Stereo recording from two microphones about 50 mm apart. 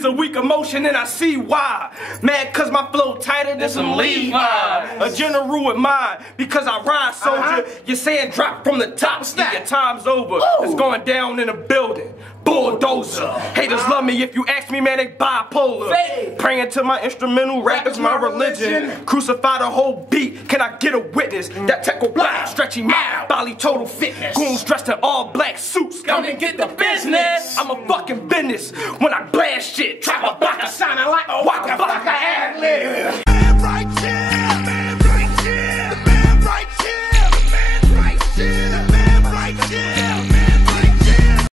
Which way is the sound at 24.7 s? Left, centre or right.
Centre.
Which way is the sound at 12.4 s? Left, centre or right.
Centre.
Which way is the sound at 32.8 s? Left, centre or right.
Centre.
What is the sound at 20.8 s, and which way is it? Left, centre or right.
Music, centre.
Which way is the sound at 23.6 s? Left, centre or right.
Left.